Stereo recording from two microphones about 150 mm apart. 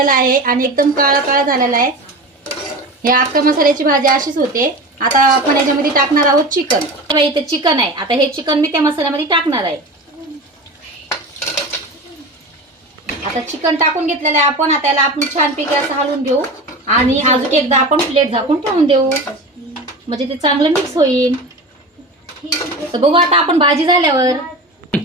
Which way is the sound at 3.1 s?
70° right (ahead or behind).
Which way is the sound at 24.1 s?
25° right (ahead or behind).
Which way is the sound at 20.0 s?
30° right (ahead or behind).